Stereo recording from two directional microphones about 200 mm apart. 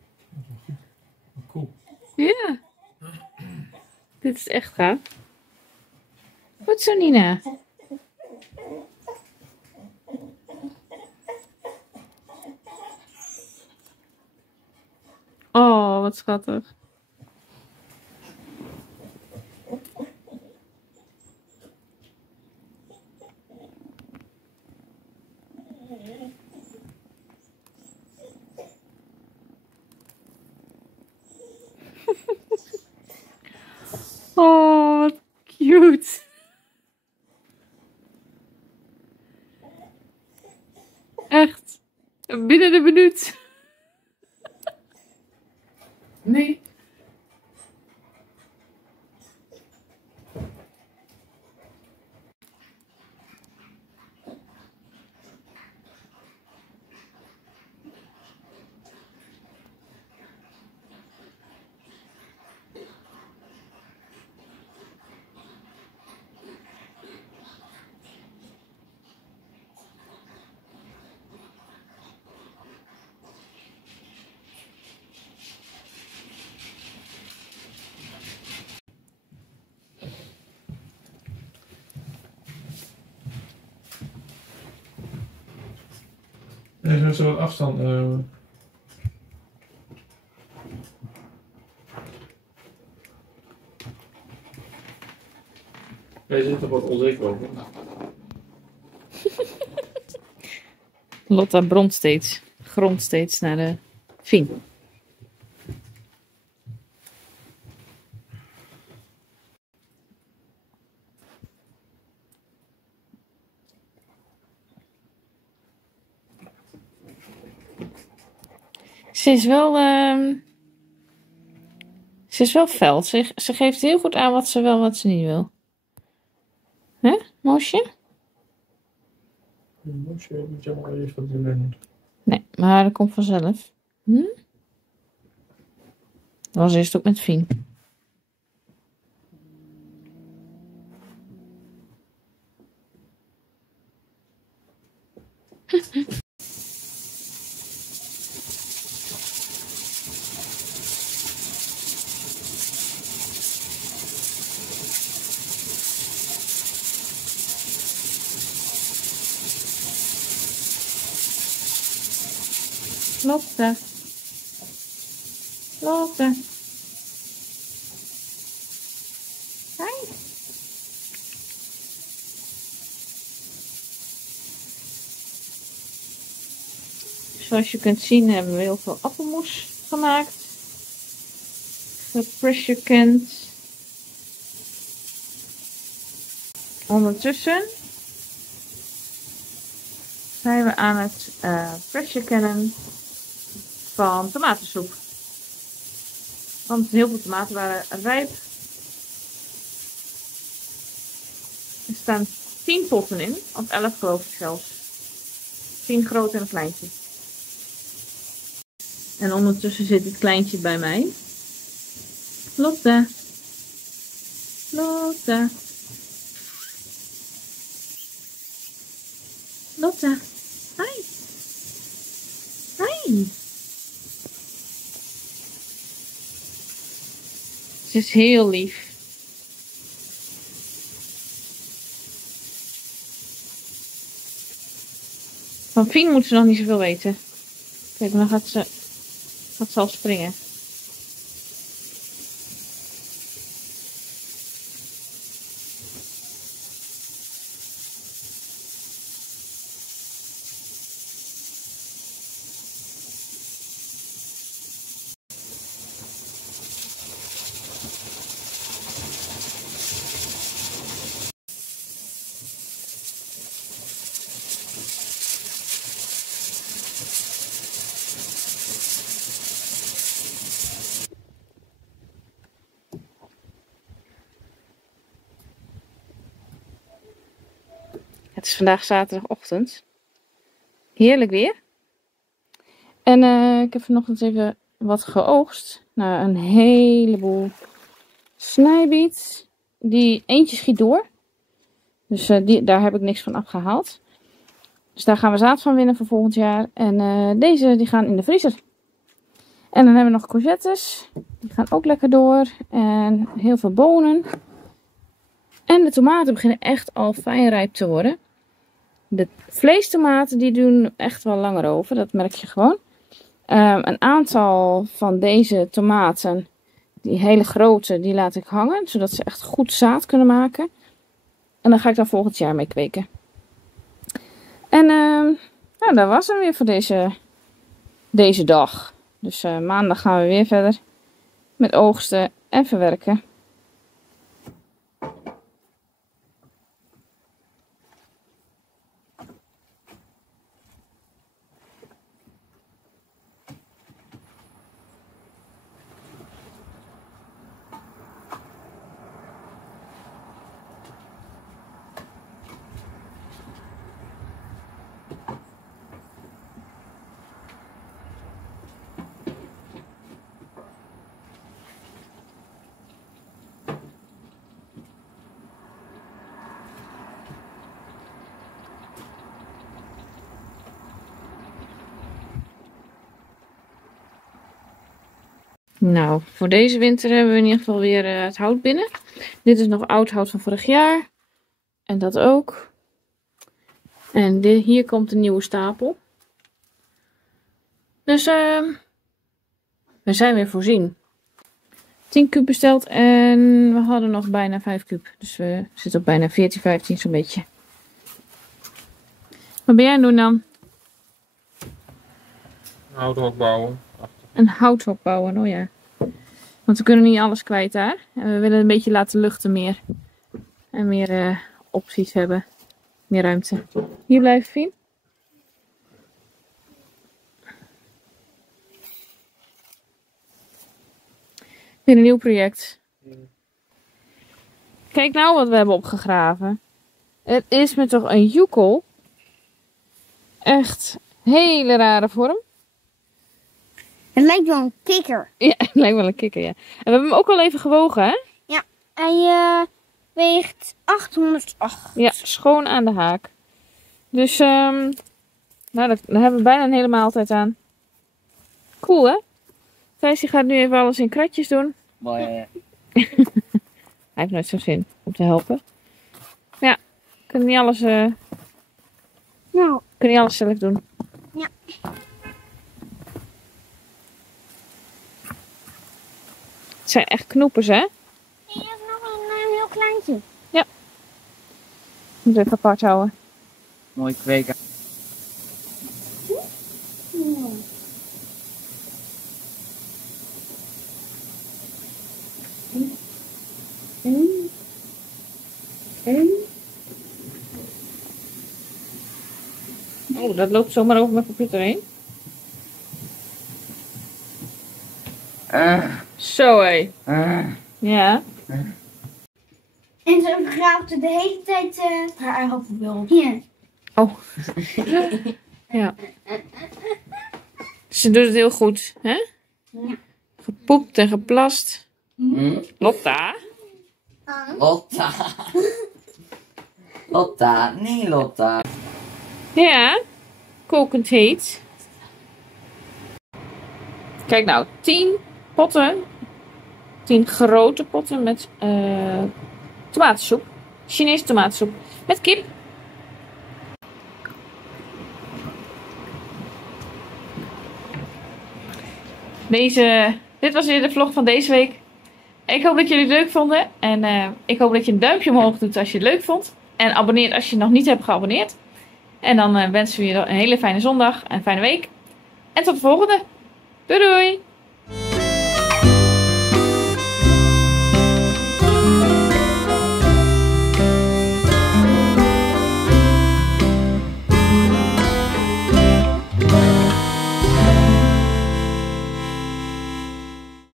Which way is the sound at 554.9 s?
Centre (ahead or behind).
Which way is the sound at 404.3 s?
Centre (ahead or behind).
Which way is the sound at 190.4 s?
5° left (ahead or behind).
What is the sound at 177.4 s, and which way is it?
Speech, 5° left (ahead or behind).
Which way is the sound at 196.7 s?
5° left (ahead or behind).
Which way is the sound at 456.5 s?
5° left (ahead or behind).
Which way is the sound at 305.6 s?
Centre (ahead or behind).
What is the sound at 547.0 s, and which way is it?
A woman's voice, 5° right (ahead or behind).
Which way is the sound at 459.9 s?
5° left (ahead or behind).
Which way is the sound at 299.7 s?
5° left (ahead or behind).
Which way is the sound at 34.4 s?
Centre (ahead or behind).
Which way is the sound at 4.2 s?
10° left (ahead or behind).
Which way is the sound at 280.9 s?
5° left (ahead or behind).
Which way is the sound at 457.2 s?
5° left (ahead or behind).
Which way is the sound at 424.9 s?
5° left (ahead or behind).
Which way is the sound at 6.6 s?
15° left (ahead or behind).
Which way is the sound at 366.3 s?
15° left (ahead or behind).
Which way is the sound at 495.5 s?
5° left (ahead or behind).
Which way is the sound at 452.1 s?
Centre (ahead or behind).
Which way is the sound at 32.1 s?
5° left (ahead or behind).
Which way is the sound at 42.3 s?
5° left (ahead or behind).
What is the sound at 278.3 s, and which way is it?
Speech, centre (ahead or behind).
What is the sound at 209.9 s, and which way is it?
Speech, 10° left (ahead or behind).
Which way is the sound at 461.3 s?
10° right (ahead or behind).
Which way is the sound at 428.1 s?
5° left (ahead or behind).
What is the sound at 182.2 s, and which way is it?
Speech, centre (ahead or behind).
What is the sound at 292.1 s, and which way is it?
Speech, 5° left (ahead or behind).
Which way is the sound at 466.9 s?
5° left (ahead or behind).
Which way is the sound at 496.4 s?
Centre (ahead or behind).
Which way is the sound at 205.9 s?
5° left (ahead or behind).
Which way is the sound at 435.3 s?
5° left (ahead or behind).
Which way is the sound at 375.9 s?
5° left (ahead or behind).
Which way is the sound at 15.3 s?
15° left (ahead or behind).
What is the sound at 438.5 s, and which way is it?
A woman's voice, 10° right (ahead or behind).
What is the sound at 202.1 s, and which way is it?
Speech, centre (ahead or behind).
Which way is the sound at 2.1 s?
10° left (ahead or behind).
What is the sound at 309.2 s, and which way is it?
Speech, centre (ahead or behind).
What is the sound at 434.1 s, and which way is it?
A woman's voice, 10° right (ahead or behind).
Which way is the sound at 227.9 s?
Centre (ahead or behind).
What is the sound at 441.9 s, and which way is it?
Speech, 10° left (ahead or behind).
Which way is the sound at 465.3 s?
Centre (ahead or behind).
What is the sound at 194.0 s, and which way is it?
Speech, 5° left (ahead or behind).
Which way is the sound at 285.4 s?
5° left (ahead or behind).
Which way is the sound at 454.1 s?
5° left (ahead or behind).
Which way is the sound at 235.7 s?
Centre (ahead or behind).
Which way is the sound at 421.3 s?
Centre (ahead or behind).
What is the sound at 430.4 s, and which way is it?
A woman's voice, 5° left (ahead or behind).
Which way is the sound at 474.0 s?
10° left (ahead or behind).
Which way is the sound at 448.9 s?
5° left (ahead or behind).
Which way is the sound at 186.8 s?
Centre (ahead or behind).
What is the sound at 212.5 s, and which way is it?
Speech, 5° left (ahead or behind).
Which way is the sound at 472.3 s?
Centre (ahead or behind).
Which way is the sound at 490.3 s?
5° left (ahead or behind).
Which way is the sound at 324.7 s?
5° left (ahead or behind).